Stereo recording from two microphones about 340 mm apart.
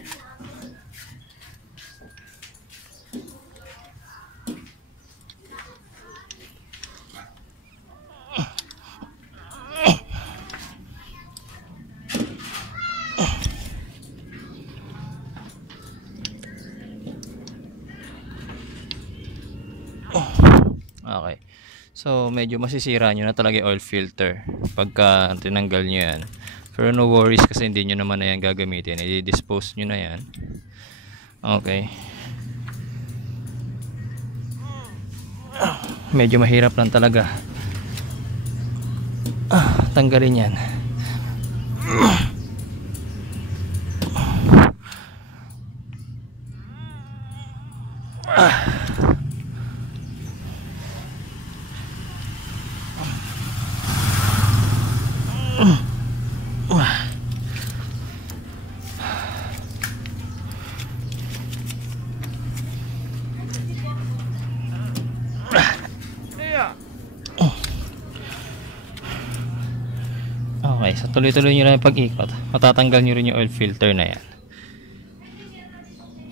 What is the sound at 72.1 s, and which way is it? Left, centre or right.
A man's voice, right.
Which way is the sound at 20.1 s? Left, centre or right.
Right.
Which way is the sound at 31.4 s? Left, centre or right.
Right.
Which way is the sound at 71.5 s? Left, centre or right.
Right.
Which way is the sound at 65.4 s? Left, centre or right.
Right.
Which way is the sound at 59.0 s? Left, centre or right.
Right.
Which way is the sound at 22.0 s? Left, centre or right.
Right.